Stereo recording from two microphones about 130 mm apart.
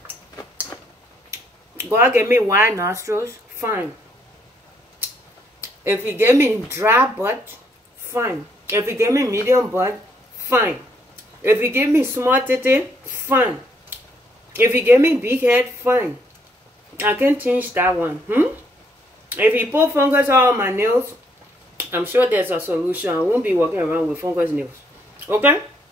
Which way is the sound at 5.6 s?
20° right (ahead or behind).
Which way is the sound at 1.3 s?
20° right (ahead or behind).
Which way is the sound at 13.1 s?
15° right (ahead or behind).